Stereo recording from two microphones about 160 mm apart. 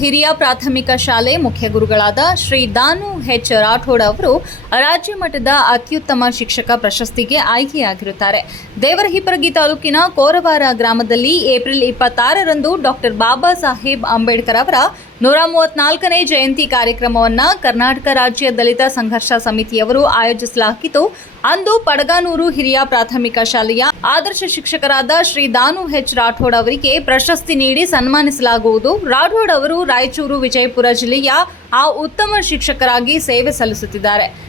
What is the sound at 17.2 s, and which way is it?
A woman's voice, 20° left (ahead or behind).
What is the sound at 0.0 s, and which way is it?
A woman's voice, 15° left (ahead or behind).